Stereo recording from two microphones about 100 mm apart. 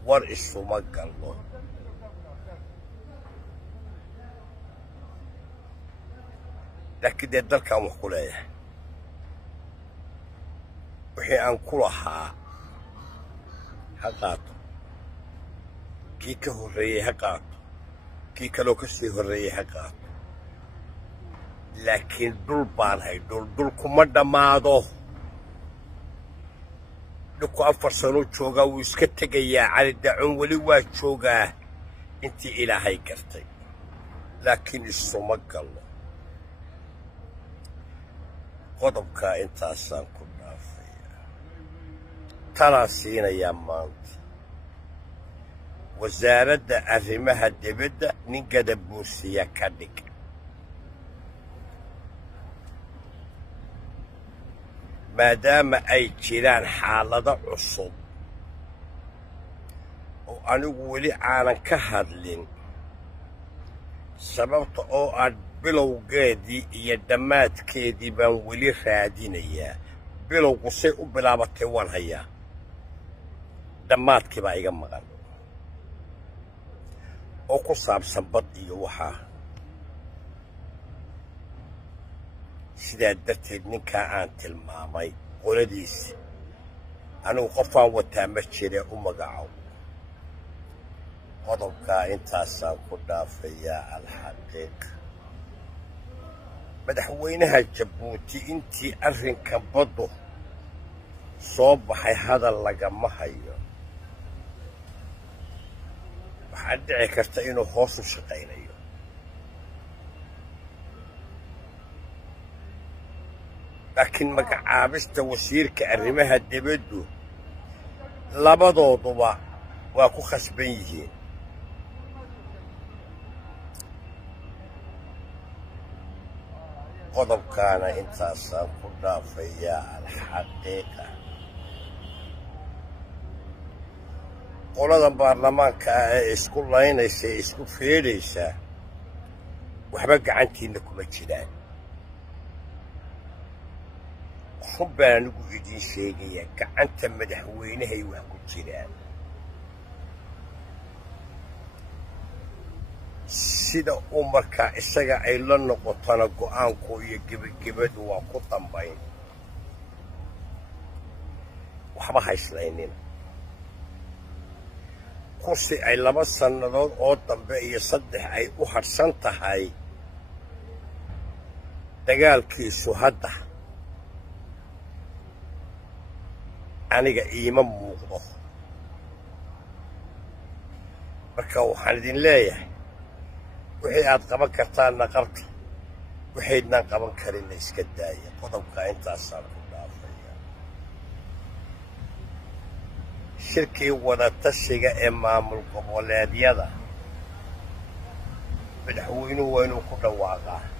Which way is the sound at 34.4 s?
20° right (ahead or behind).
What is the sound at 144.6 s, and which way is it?
A man's voice, 20° right (ahead or behind).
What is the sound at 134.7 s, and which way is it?
A man's voice, 25° right (ahead or behind).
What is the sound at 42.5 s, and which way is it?
Speech, 25° right (ahead or behind).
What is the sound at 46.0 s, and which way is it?
Speech, 20° right (ahead or behind).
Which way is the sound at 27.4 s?
25° right (ahead or behind).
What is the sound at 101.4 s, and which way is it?
Speech, 25° right (ahead or behind).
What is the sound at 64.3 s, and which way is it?
Speech, 20° right (ahead or behind).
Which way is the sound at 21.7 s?
20° right (ahead or behind).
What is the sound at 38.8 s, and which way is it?
Speech, 20° right (ahead or behind).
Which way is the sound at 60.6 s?
20° right (ahead or behind).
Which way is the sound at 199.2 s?
30° right (ahead or behind).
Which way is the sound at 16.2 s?
25° right (ahead or behind).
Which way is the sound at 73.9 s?
20° right (ahead or behind).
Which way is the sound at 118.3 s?
25° right (ahead or behind).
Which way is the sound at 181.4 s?
25° right (ahead or behind).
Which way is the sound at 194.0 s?
25° right (ahead or behind).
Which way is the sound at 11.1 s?
20° right (ahead or behind).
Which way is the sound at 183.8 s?
30° right (ahead or behind).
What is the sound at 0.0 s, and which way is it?
A man's voice, 25° right (ahead or behind).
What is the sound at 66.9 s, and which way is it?
A man's voice, 15° right (ahead or behind).